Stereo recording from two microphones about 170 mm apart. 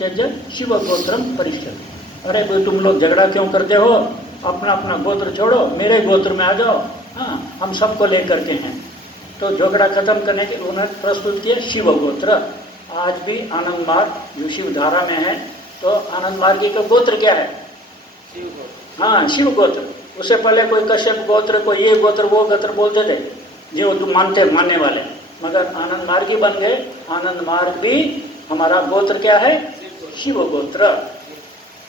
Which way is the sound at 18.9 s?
25° left (ahead or behind).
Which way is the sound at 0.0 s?
25° left (ahead or behind).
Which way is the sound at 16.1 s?
25° left (ahead or behind).